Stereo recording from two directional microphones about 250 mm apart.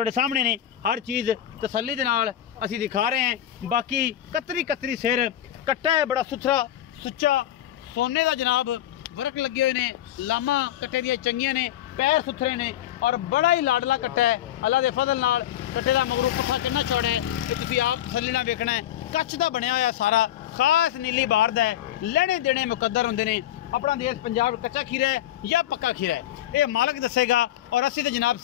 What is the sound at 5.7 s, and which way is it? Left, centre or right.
Speech, right.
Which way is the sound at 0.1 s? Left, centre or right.
Right.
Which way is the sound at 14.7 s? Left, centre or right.
Left.